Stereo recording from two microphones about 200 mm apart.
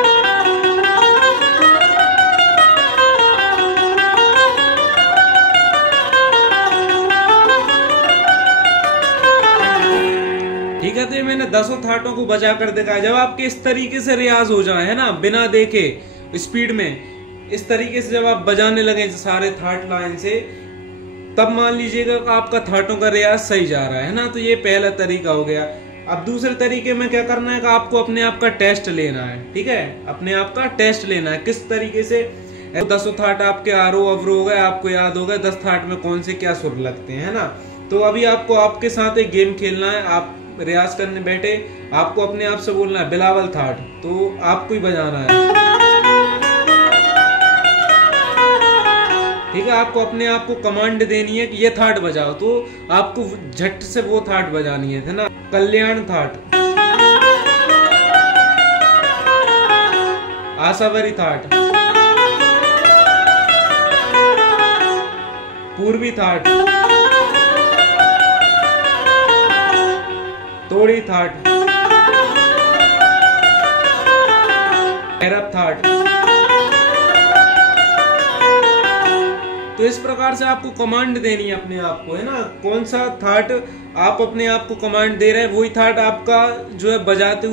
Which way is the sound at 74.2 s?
40° left (ahead or behind).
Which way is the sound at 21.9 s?
55° right (ahead or behind).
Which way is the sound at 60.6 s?
60° right (ahead or behind).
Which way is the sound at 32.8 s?
55° right (ahead or behind).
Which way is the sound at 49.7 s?
60° right (ahead or behind).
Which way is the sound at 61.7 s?
45° left (ahead or behind).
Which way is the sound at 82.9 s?
55° right (ahead or behind).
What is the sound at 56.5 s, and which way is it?
Music, 40° left (ahead or behind).